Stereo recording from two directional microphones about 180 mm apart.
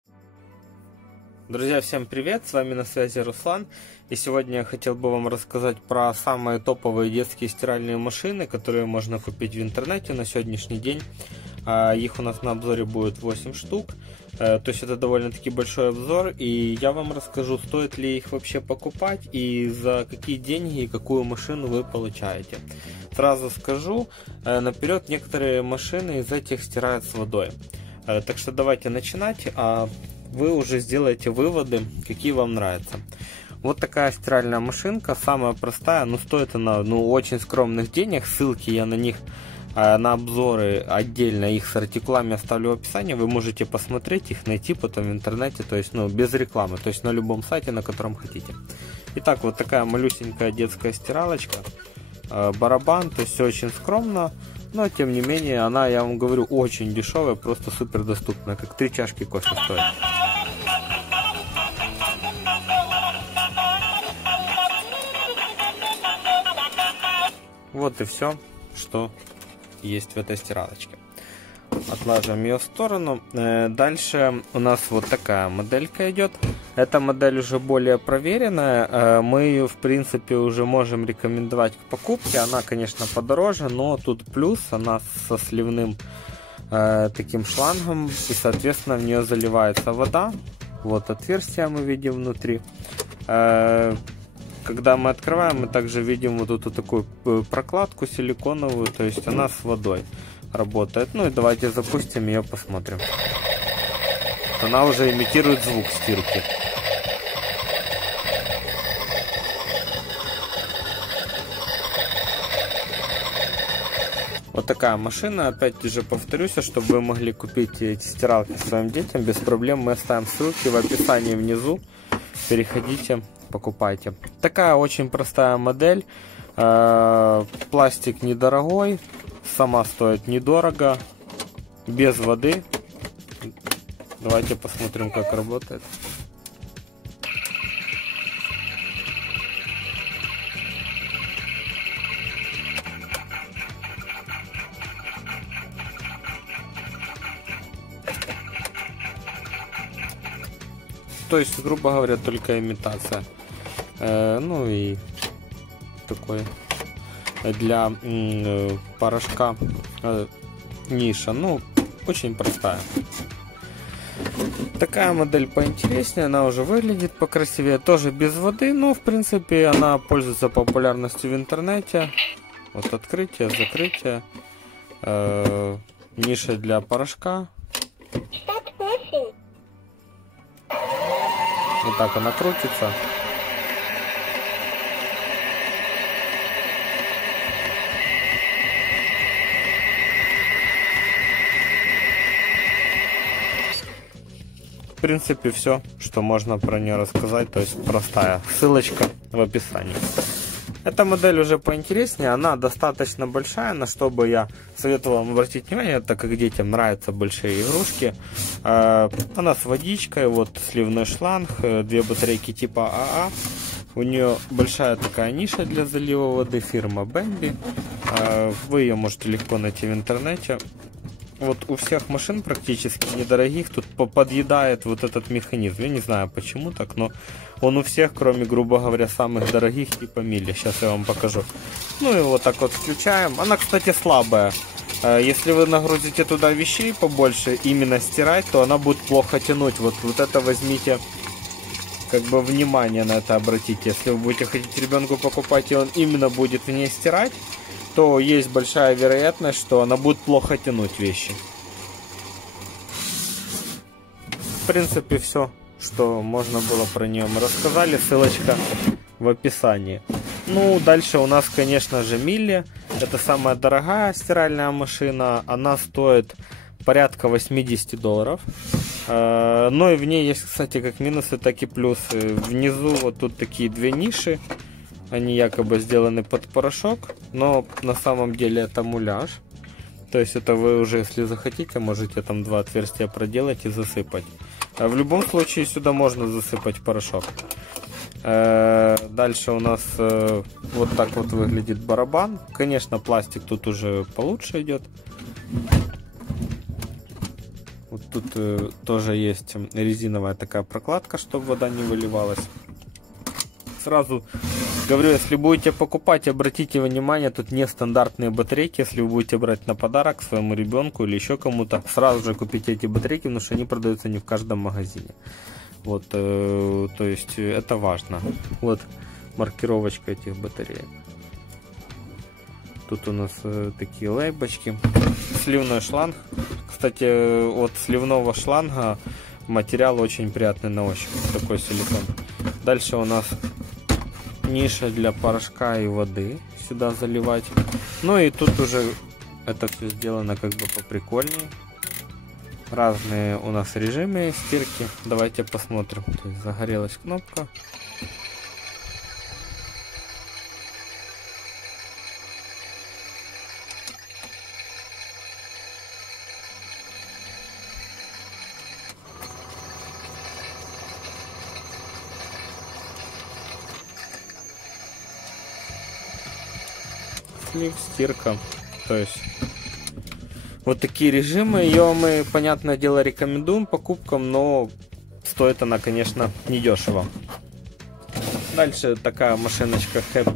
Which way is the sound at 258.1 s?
55° left (ahead or behind).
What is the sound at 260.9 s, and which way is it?
Speech, 70° left (ahead or behind).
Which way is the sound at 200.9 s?
35° left (ahead or behind).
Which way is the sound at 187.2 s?
10° left (ahead or behind).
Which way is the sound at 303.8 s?
50° left (ahead or behind).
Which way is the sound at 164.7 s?
45° left (ahead or behind).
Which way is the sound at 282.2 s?
35° left (ahead or behind).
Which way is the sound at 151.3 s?
35° left (ahead or behind).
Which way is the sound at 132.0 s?
40° left (ahead or behind).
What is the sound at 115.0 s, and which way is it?
Speech, 40° left (ahead or behind).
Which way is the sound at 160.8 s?
45° left (ahead or behind).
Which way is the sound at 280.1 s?
45° left (ahead or behind).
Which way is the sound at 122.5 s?
40° left (ahead or behind).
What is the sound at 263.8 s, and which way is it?
Speech, 20° left (ahead or behind).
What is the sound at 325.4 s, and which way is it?
Speech, 35° left (ahead or behind).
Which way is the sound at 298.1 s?
25° left (ahead or behind).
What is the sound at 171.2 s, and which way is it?
Speech, 40° left (ahead or behind).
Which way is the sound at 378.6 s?
70° left (ahead or behind).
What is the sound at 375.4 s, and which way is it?
Speech, 55° left (ahead or behind).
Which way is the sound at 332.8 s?
35° left (ahead or behind).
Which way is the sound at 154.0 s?
30° left (ahead or behind).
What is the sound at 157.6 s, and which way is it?
Speech, 30° left (ahead or behind).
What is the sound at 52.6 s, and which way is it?
Speech, 35° left (ahead or behind).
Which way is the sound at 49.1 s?
35° left (ahead or behind).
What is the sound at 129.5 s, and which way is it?
Speech, 40° left (ahead or behind).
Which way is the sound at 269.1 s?
45° left (ahead or behind).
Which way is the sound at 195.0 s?
40° left (ahead or behind).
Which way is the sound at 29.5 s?
70° left (ahead or behind).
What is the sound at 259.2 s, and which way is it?
Speech, 75° left (ahead or behind).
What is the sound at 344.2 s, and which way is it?
Speech, 30° left (ahead or behind).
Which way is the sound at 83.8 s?
35° left (ahead or behind).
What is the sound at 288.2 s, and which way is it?
Speech, 45° left (ahead or behind).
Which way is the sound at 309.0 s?
50° left (ahead or behind).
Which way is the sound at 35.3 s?
35° left (ahead or behind).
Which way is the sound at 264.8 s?
45° left (ahead or behind).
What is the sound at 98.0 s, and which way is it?
Speech, 35° left (ahead or behind).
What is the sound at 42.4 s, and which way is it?
Speech, 35° left (ahead or behind).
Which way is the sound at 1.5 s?
35° left (ahead or behind).